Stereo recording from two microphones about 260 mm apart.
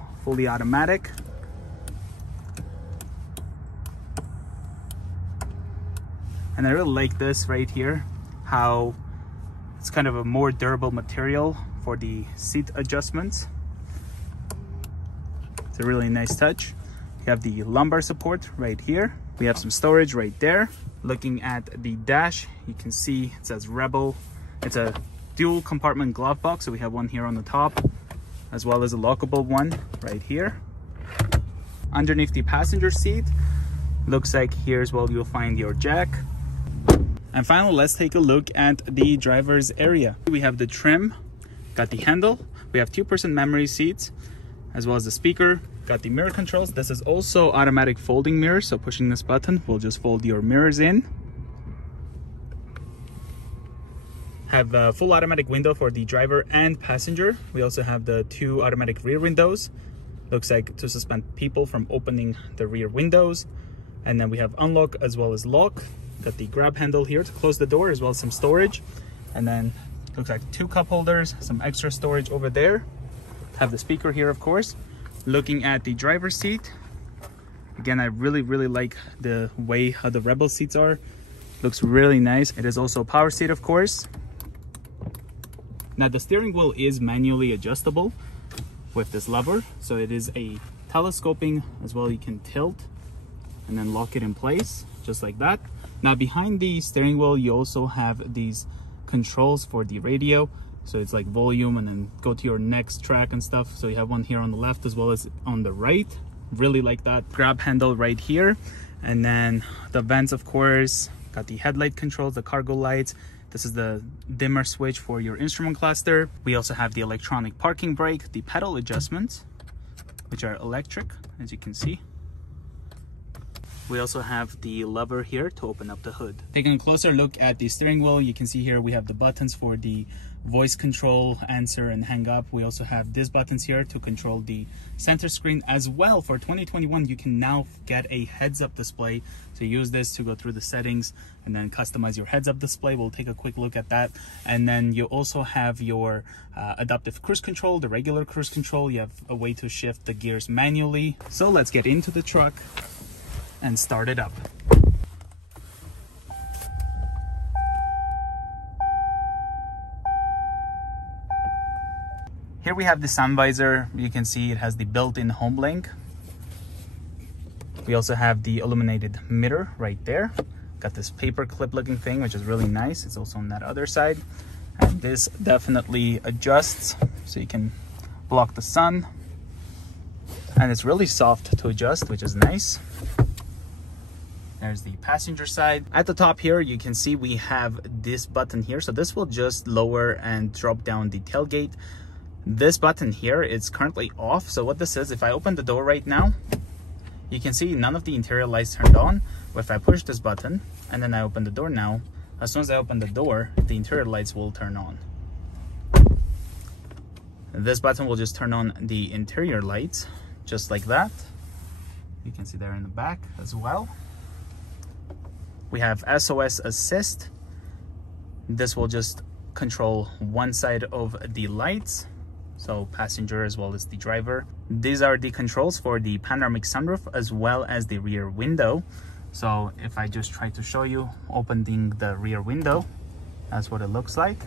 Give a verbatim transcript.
fully automatic. And I really like this right here, how it's kind of a more durable material for the seat adjustments. It's a really nice touch. You have the lumbar support right here. We have some storage right there. Looking at the dash, you can see it says Rebel. It's a dual compartment glove box, so we have one here on the top, as well as a lockable one right here. Underneath the passenger seat, looks like here as well you'll find your jack. And finally, let's take a look at the driver's area. We have the trim, got the handle, we have two person memory seats, as well as the speaker, got the mirror controls. This is also automatic folding mirrors, so pushing this button will just fold your mirrors in. Have a full automatic window for the driver and passenger. We also have the two automatic rear windows. Looks like to suspend people from opening the rear windows. And then we have unlock as well as lock. Got the grab handle here to close the door, as well as some storage. And then looks like two cup holders, some extra storage over there. Have the speaker here, of course. Looking at the driver's seat, again, I really really like the way how the Rebel seats are. Looks really nice. It is also a power seat, of course. Now the steering wheel is manually adjustable with this lever, so it is a telescoping as well. You can tilt and then lock it in place just like that. Now behind the steering wheel, you also have these controls for the radio. So it's like volume and then go to your next track and stuff. So you have one here on the left as well as on the right. Really like that. Grab handle right here. And then the vents, of course, got the headlight controls, the cargo lights. This is the dimmer switch for your instrument cluster. We also have the electronic parking brake, the pedal adjustments, which are electric, as you can see. We also have the lever here to open up the hood. Taking a closer look at the steering wheel, you can see here we have the buttons for the voice control, answer and hang up. We also have these buttons here to control the center screen as well. For twenty twenty-one, you can now get a heads-up display. So use this to go through the settings and then customize your heads-up display. We'll take a quick look at that. And then you also have your uh, adaptive cruise control, the regular cruise control. You have a way to shift the gears manually. So let's get into the truck and start it up. Here we have the sun visor. You can see it has the built-in home link. We also have the illuminated mirror right there. Got this paper clip looking thing, which is really nice. It's also on that other side. And this definitely adjusts, so you can block the sun. And it's really soft to adjust, which is nice. There's the passenger side. At the top here, you can see we have this button here. So this will just lower and drop down the tailgate. This button here is currently off. So what this is, if I open the door right now, you can see none of the interior lights turned on. But if I push this button and then I open the door now, as soon as I open the door, the interior lights will turn on. This button will just turn on the interior lights, just like that. You can see there in the back as well. We have S O S Assist. This will just control one side of the lights, so passenger as well as the driver. These are the controls for the panoramic sunroof as well as the rear window. So if I just try to show you opening the rear window, that's what it looks like.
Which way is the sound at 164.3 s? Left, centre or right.
Centre.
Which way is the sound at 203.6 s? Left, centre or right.
Centre.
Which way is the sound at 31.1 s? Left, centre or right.
Centre.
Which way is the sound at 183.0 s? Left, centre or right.
Centre.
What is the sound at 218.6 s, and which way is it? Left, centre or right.
Speech, centre.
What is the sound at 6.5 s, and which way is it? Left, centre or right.
Speech, centre.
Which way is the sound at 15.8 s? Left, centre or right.
Centre.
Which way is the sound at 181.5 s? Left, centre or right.
Centre.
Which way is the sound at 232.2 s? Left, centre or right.
Centre.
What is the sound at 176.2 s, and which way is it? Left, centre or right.
Speech, centre.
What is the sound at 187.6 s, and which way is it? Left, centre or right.
Speech, centre.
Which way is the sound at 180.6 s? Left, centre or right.
Centre.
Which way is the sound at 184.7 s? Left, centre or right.
Centre.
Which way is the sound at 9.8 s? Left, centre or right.
Centre.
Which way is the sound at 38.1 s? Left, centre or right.
Left.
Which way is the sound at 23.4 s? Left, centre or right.
Centre.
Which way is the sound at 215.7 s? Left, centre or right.
Centre.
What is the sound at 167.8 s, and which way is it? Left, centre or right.
Speech, centre.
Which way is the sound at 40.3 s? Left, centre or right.
Centre.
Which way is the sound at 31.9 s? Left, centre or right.
Centre.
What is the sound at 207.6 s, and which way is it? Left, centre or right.
Speech, centre.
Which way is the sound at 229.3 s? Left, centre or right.
Centre.